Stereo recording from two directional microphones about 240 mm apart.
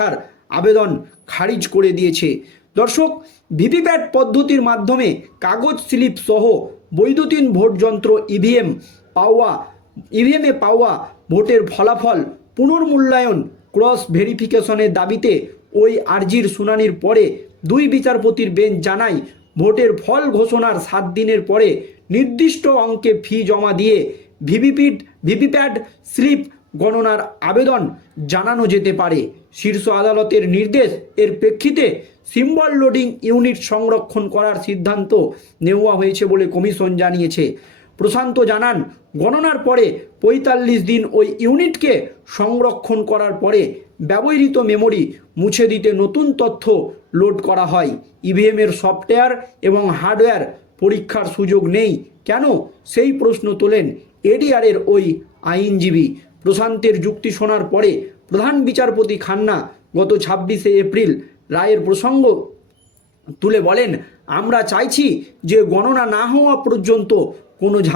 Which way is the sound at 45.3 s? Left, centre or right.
Left.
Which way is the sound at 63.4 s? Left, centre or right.
Left.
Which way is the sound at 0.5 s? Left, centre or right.
Left.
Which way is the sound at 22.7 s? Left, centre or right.
Left.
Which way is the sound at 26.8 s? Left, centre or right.
Left.